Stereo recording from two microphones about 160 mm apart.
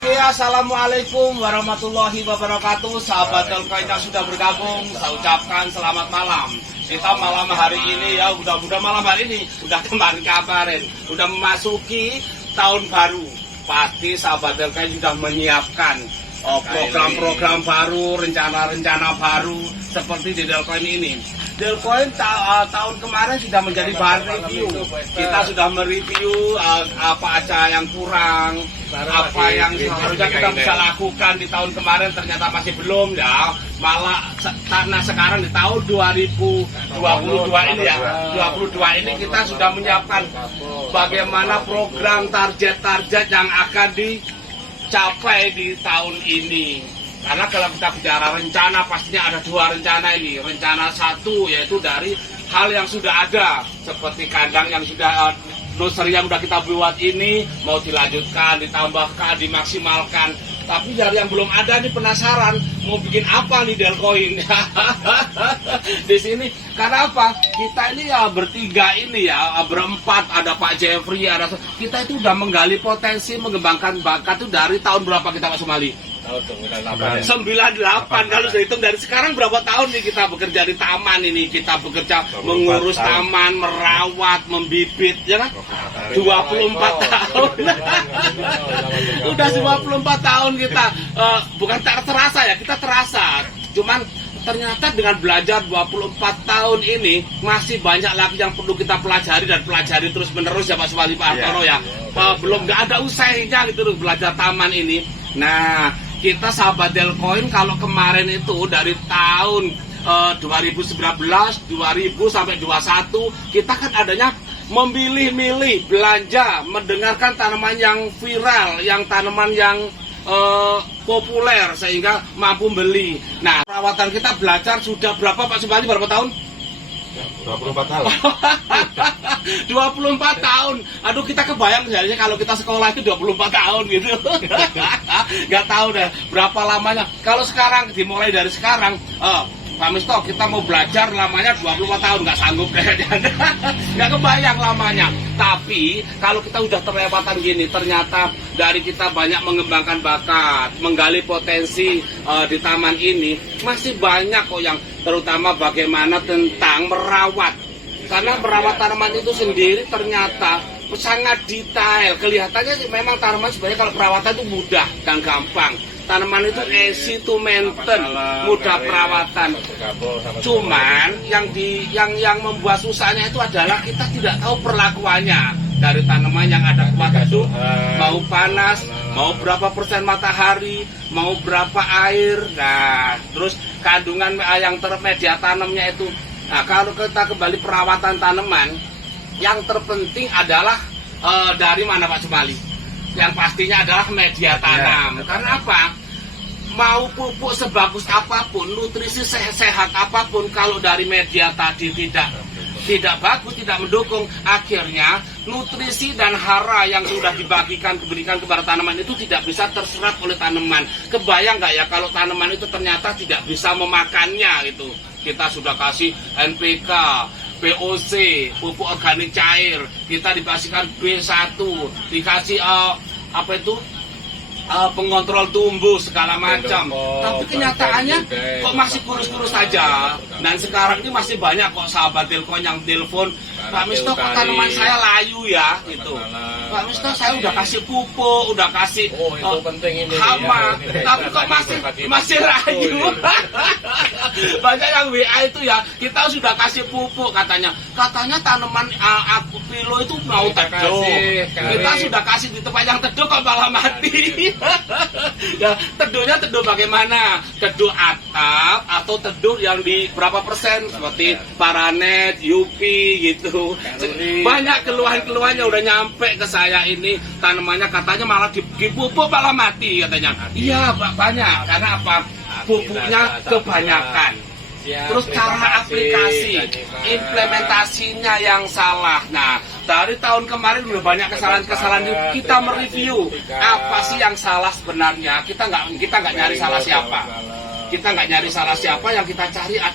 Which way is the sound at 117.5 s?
Centre (ahead or behind).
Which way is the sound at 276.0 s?
20° left (ahead or behind).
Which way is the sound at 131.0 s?
Centre (ahead or behind).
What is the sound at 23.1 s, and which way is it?
Speech, 5° left (ahead or behind).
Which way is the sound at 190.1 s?
Centre (ahead or behind).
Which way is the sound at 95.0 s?
Centre (ahead or behind).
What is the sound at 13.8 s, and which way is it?
Speech, centre (ahead or behind).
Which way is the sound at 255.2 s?
Centre (ahead or behind).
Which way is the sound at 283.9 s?
20° right (ahead or behind).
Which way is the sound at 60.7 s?
50° right (ahead or behind).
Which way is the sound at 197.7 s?
Centre (ahead or behind).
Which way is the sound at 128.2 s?
Centre (ahead or behind).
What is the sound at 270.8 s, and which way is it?
A man's voice, 20° right (ahead or behind).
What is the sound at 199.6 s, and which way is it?
Speech, centre (ahead or behind).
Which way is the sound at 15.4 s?
Centre (ahead or behind).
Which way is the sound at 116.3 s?
Centre (ahead or behind).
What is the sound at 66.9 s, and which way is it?
Music, centre (ahead or behind).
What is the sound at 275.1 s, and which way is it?
A woman's voice, centre (ahead or behind).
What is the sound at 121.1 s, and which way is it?
A man's voice, centre (ahead or behind).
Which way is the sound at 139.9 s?
Centre (ahead or behind).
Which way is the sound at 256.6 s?
20° right (ahead or behind).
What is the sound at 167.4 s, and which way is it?
Speech, centre (ahead or behind).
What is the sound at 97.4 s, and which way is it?
Speech, centre (ahead or behind).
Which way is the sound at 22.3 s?
Centre (ahead or behind).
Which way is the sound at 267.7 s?
5° right (ahead or behind).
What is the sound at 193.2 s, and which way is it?
Speech, centre (ahead or behind).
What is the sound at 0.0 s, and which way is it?
Speech, centre (ahead or behind).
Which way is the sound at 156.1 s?
Centre (ahead or behind).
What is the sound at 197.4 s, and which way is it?
Speech, 20° left (ahead or behind).